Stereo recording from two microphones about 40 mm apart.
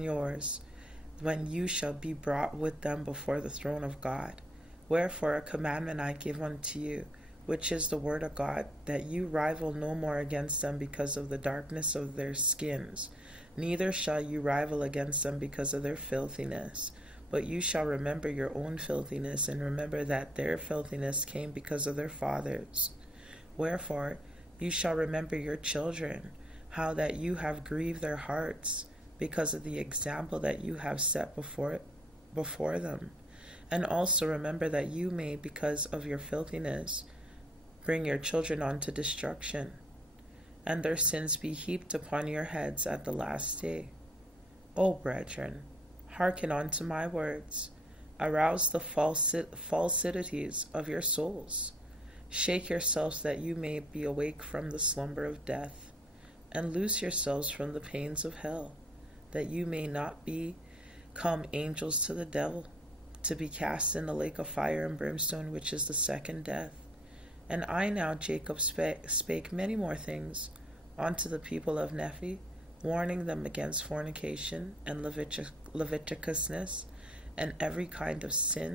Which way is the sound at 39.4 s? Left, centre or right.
Right.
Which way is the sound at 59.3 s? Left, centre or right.
Right.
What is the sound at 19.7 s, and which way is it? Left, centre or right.
Speech, right.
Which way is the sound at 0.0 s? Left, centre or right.
Right.